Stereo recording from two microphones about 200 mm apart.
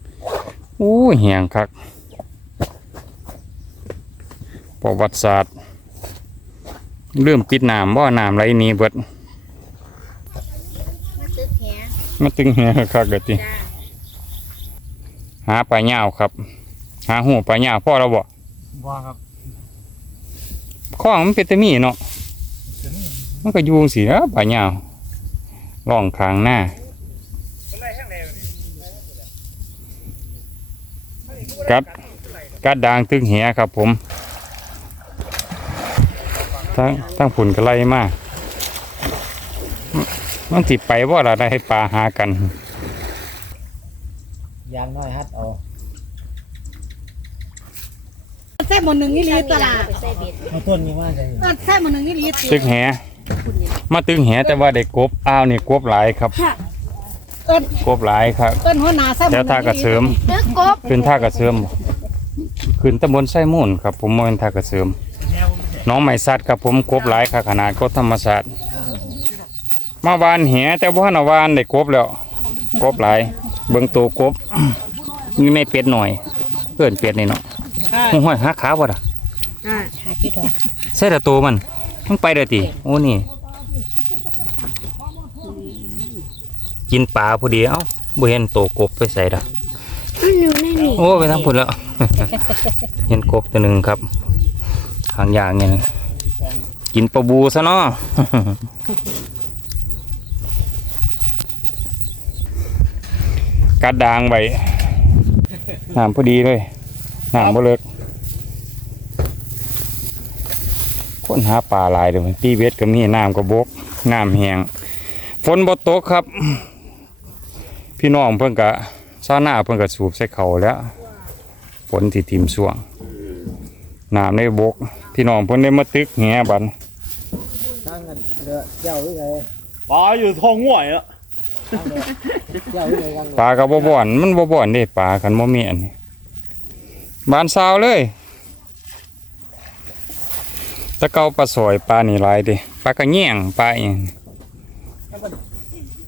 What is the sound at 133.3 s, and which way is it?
Speech, centre (ahead or behind).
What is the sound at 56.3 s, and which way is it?
Speech, 35° left (ahead or behind).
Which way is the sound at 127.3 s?
20° right (ahead or behind).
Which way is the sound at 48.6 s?
40° right (ahead or behind).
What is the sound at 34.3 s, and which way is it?
Water, 15° right (ahead or behind).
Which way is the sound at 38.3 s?
40° right (ahead or behind).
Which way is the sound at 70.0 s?
5° right (ahead or behind).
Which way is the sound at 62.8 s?
Centre (ahead or behind).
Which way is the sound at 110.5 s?
55° right (ahead or behind).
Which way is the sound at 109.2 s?
50° right (ahead or behind).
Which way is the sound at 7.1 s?
Centre (ahead or behind).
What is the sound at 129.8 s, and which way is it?
Speech, 35° right (ahead or behind).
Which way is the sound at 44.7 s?
35° right (ahead or behind).